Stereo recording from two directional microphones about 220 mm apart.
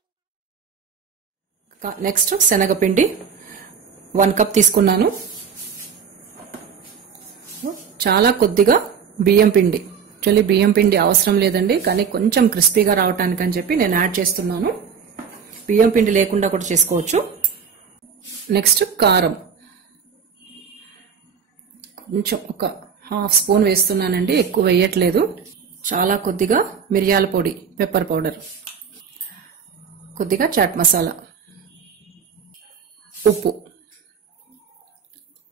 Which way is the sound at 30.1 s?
35° right (ahead or behind).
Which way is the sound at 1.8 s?
40° right (ahead or behind).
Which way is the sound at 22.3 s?
45° right (ahead or behind).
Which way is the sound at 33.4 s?
45° right (ahead or behind).